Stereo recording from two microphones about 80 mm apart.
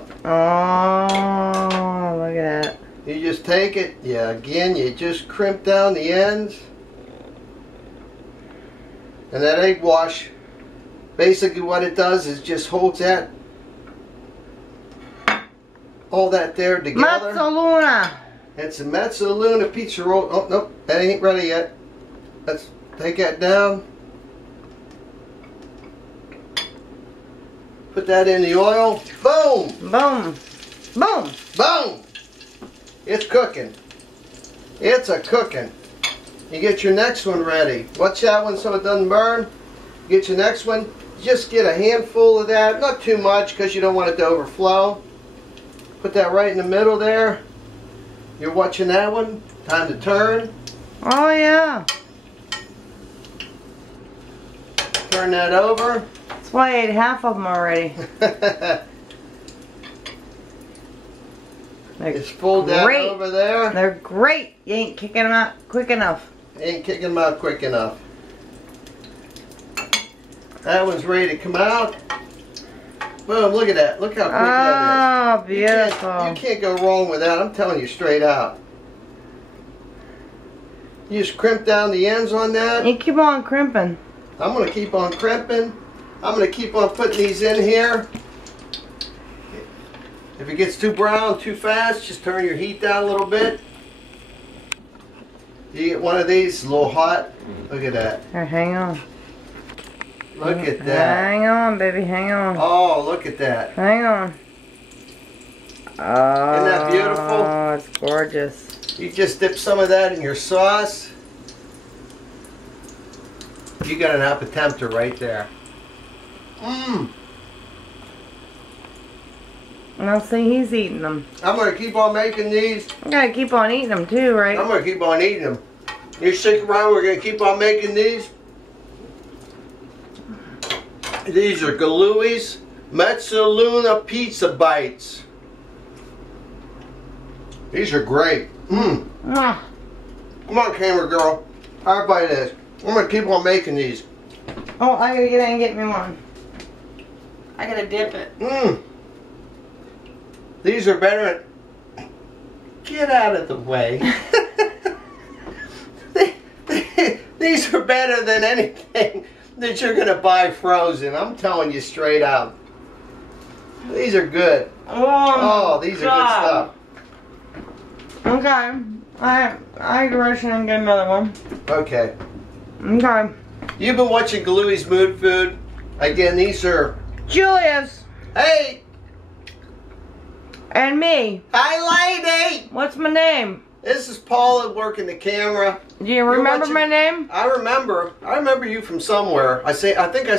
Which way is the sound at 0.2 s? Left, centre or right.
Centre.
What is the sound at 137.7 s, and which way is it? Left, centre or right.
Speech, centre.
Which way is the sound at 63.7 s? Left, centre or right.
Centre.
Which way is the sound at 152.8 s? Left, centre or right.
Centre.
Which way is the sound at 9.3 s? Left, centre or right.
Centre.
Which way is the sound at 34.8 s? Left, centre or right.
Centre.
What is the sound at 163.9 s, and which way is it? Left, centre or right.
Speech, centre.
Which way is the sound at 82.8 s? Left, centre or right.
Centre.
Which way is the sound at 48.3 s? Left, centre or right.
Centre.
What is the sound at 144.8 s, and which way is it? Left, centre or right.
Speech, left.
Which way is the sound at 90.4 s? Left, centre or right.
Centre.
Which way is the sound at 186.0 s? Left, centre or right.
Left.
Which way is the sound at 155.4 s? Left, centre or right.
Centre.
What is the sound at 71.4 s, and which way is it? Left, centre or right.
Stir, centre.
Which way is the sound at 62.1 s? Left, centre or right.
Centre.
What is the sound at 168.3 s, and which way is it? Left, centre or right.
A woman's voice, left.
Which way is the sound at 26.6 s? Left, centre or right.
Centre.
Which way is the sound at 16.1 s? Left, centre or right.
Centre.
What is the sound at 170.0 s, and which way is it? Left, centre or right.
Speech, left.